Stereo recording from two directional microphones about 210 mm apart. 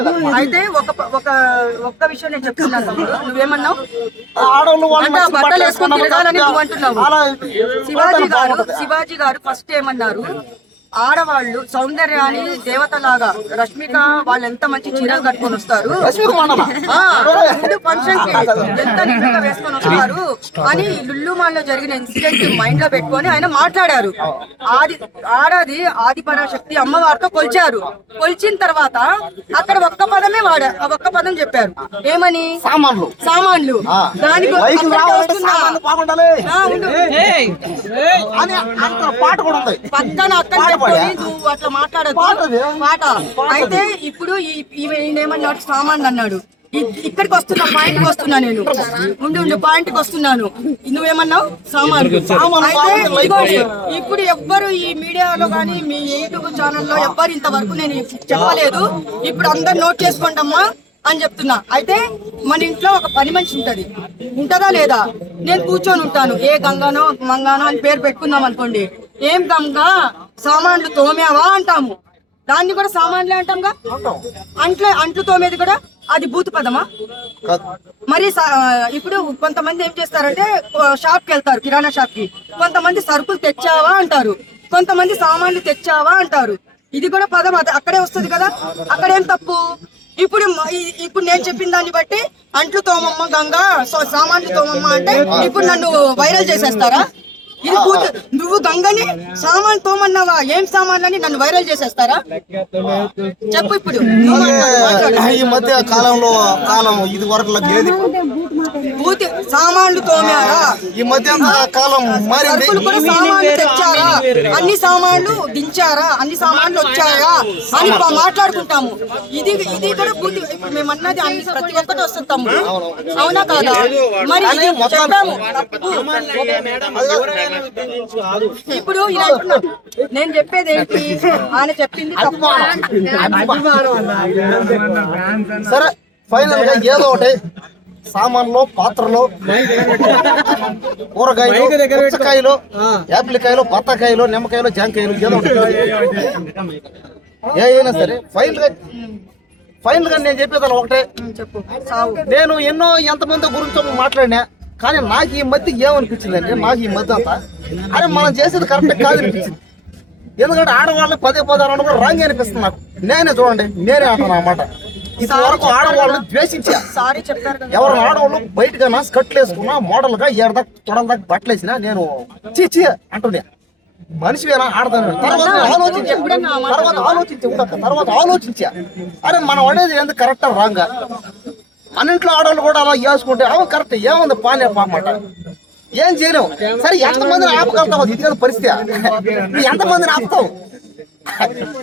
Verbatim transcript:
అయితే ఒక ఒక ఒక్క విషయం నేను చెప్తున్నాను తమ్ముడు, నువ్వేమన్నావు బట్టలు వేసుకొని తిరగాలని నువ్వు అంటున్నావు. శివాజీ గారు శివాజీ గారు ఫస్ట్ ఏమన్నారు, ఆడవాళ్ళు సౌందర్యాన్ని దేవతలాగా, రష్మిక వాళ్ళు ఎంత మంచి చీరలు కట్టుకొని వస్తారు, ఫంక్షన్ కి ఎంత నిండుగా వేసుకొని వస్తారు అని లుల్లు మాల్లో జరిగిన ఇన్సిడెంట్ మైండ్ లో పెట్టుకొని ఆయన మాట్లాడారు. ఆది ఆడది ఆది పరాశక్తి అమ్మవారితో కొలిచారు. కొలిచిన తర్వాత అక్కడ ఒక్క పదమే వాడ ఒక్క పదం చెప్పారు, ఏమని సామాన్లు సామాన్లు దానికి పక్కన అక్కడ నువ్వు అట్లా మాట్లాడదు మాట. అయితే ఇప్పుడు ఈయనేమన్నాడు, సామాన్లు అన్నాడు. ఇక్కడికి వస్తున్నా, పాయింట్ కి వస్తున్నా, నేను ఉండి ఉండి పాయింట్ కి వస్తున్నాను. నువ్వేమన్నావు సామాన్లు. అయితే ఇప్పుడు ఎవ్వరు ఈ మీడియాలో కానీ మీ యూట్యూబ్ ఛానల్లో ఎవ్వరు ఇంతవరకు నేను చెప్పలేదు. ఇప్పుడు అందరు నోట్ చేసుకోండమ్మా అని చెప్తున్నా. అయితే మన ఇంట్లో ఒక పని మనిషి ఉంటది, ఉంటదా లేదా? నేను కూర్చొని ఉంటాను, ఏ గంగానో మంగానో అని పేరు పెట్టుకుందాం అనుకోండి. ఏం గంగా సామాన్లు తోమేవా అంటాము, దాన్ని కూడా సామాన్లే అంటాంగా. అంట్లో అంట్లు తోమేది కూడా అది బూతు పదమా? మరి ఇప్పుడు కొంతమంది ఏం చేస్తారంటే షాప్ కి వెళ్తారు, కిరాణా షాప్ కి. కొంతమంది సరుకులు తెచ్చావా అంటారు, కొంతమంది సామాన్లు తెచ్చావా అంటారు. ఇది కూడా పదం, అది అక్కడే వస్తుంది కదా. అక్కడేం తప్పు? ఇప్పుడు ఇప్పుడు నేను చెప్పిన దాన్ని బట్టి అంట్లు తోమమ్మ గంగా సామాన్లు తోమమ్మ అంటే ఇప్పుడు నన్ను వైరల్ చేసేస్తారా? ఇది నువ్వు గంగని సామాన్ తోమన్నావా, ఏం సామాన్లు అని నన్ను వైరల్ చేసేస్తారా? చెప్పు ఇప్పుడు. ఈ మధ్య కాలంలో కాలం ఇది వరకు పూర్తి సామాన్లు తోమారా, ఈ మధ్య కాలం సామాన్లు తెచ్చారా, అన్ని సామాన్లు దించారా, అన్ని సామాన్లు వచ్చాయా అని మాట్లాడుకుంటాము. ఇది ఇది కూడా పూర్తి ఇప్పుడు మేము అన్నది అన్ని ప్రతి ఒక్కటి వస్తాము, అవునా కాదా? మరి చెప్పాము. ఇప్పుడు ఇలా నేను చెప్పేది ఏంటి, ఆయన చెప్పింది సరే. ఫైనల్ గా ఏదో ఒకటి సామాన్లు, పాత్రలు, కూరగాయలు, పుచ్చకాయలు, యాపిల్కాయలు, బత్తాకాయలు, నిమ్మకాయలు, జాంకాయలు ఏదో ఒకటి ఏ అయినా సరే ఫైనల్ గా ఫైనల్ గా నేను చెప్పేదాన్ని ఒకటే. నేను ఎన్నో ఎంతమంది గురించో మాట్లాడినా, కానీ నాకు ఈ మధ్య ఏమనిపించింది అంటే, నాకు ఈ మధ్య అంతా అరే మనం చేసేది కరెక్ట్ కాదు అనిపించింది. ఎందుకంటే ఆడవాళ్ళని పదే పదే అనడం కూడా రాంగ్ అనిపిస్తుంది నాకు. నేనే చూడండి, నేనే అంటాను అన్నమాట. ఇంతవరకు ఆడవాళ్ళు ద్వేషించా. ఎవరు ఆడవాళ్ళు బయటగా స్కట్లు వేసుకున్నా, మోడల్ గా ఏడు దాకా తొడల దాకా బట్టలు వేసినా నేను చీచి అంటున్నా. మనిషివేనా ఆడతాను. తర్వాత ఆలోచించా తర్వాత ఆలోచించి తర్వాత ఆలోచించా అరే మనం అనేది ఎందుకు కరెక్టా రాంగా. అన్నింట్లో ఆడవాళ్ళు కూడా అలా వేసుకుంటే అవి కరెక్ట్ ఏముంది పాలే పామాట, ఏం చేయలేవు. సరే ఎంతమందిని ఆపగలుగుతావు, ఇది పరిస్థితి. ఎంతమందిని ఆపుతావు?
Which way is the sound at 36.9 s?
50° right (ahead or behind).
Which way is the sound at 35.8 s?
10° left (ahead or behind).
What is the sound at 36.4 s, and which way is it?
A woman's voice, centre (ahead or behind).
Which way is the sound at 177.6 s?
5° left (ahead or behind).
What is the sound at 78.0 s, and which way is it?
Speech, centre (ahead or behind).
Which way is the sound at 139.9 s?
55° right (ahead or behind).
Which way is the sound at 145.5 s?
50° right (ahead or behind).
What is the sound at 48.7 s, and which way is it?
Speech, 60° left (ahead or behind).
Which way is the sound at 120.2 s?
Centre (ahead or behind).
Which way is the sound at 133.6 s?
50° right (ahead or behind).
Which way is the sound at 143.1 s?
5° left (ahead or behind).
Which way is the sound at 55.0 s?
Centre (ahead or behind).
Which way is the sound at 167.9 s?
10° left (ahead or behind).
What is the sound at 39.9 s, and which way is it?
A woman's voice, centre (ahead or behind).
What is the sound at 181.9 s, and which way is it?
A man's voice, 5° left (ahead or behind).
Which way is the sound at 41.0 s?
Centre (ahead or behind).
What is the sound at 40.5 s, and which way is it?
Speech, 15° left (ahead or behind).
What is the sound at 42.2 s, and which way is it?
Speech, 15° left (ahead or behind).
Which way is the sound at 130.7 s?
55° left (ahead or behind).